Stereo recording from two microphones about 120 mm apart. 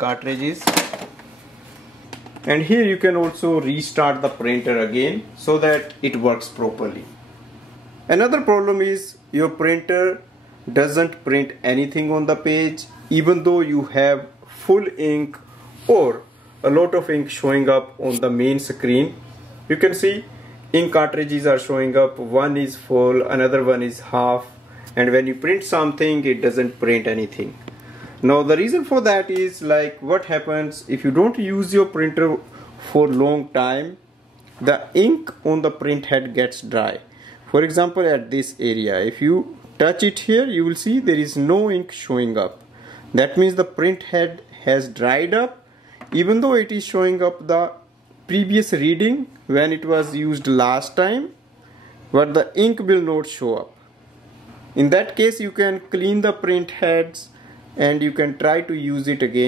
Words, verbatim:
cartridges. And here you can also restart the printer again so that it works properly. Another problem is your printer doesn't print anything on the page even though you have full ink or a lot of ink showing up on the main screen. You can see ink cartridges are showing up, one is full, another one is half, and when you print something it doesn't print anything. Now the reason for that is like what happens if you don't use your printer for long time, the ink on the print head gets dry. For example, at this area, if you touch it here, you will see there is no ink showing up. That means the print head has dried up, even though it is showing up the previous reading when it was used last time, but the ink will not show up. In that case, you can clean the print heads and you can try to use it again.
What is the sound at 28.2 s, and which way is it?
Speech, 20° right (ahead or behind).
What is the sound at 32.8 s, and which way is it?
Speech, 35° right (ahead or behind).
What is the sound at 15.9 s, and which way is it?
Speech, 15° right (ahead or behind).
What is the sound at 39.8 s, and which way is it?
Speech, 40° right (ahead or behind).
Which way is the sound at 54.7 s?
35° right (ahead or behind).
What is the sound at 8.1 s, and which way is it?
Speech, 35° right (ahead or behind).